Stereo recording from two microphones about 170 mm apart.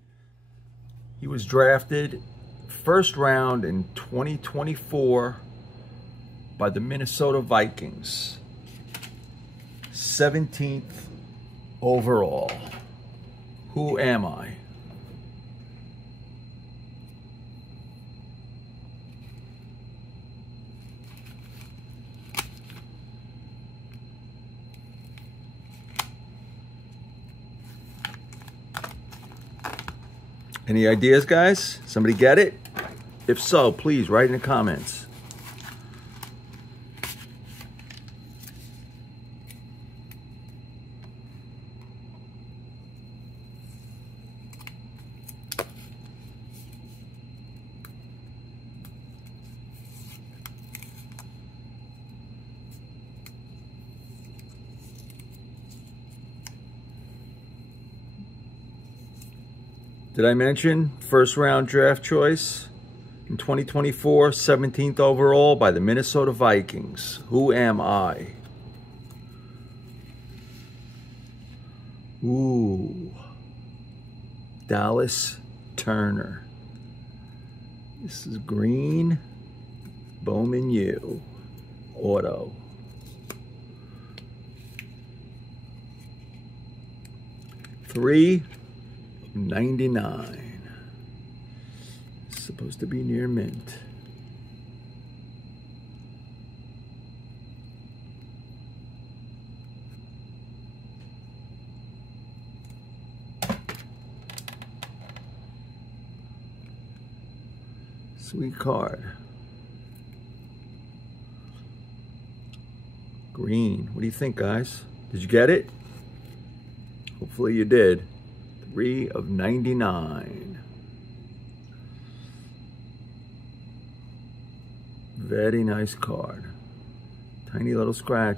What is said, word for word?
He was drafted first round in twenty twenty-four by the Minnesota Vikings, seventeenth overall. Who am I? Any ideas, guys? Somebody get it? If so, please write in the comments. Did I mention first round draft choice in twenty twenty-four, seventeenth overall by the Minnesota Vikings? Who am I? Ooh, Dallas Turner. This is green, Bowman U, auto. Three. ninety-nine. It's supposed to be near mint. Sweet card. Green. What do you think, guys? Did you get it? Hopefully you did. Three of ninety-nine. Very nice card. Tiny little scratch.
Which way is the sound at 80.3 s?
5° left (ahead or behind).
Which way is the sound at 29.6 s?
15° left (ahead or behind).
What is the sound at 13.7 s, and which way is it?
Speech, 5° left (ahead or behind).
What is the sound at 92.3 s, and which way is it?
Speech, 10° left (ahead or behind).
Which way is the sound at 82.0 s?
5° left (ahead or behind).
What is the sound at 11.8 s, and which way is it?
Speech, 25° right (ahead or behind).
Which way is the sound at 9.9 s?
10° right (ahead or behind).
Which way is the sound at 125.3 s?
10° left (ahead or behind).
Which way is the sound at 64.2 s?
10° left (ahead or behind).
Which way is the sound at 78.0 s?
5° left (ahead or behind).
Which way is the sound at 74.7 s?
5° left (ahead or behind).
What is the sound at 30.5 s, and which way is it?
Speech, centre (ahead or behind).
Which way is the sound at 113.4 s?
5° left (ahead or behind).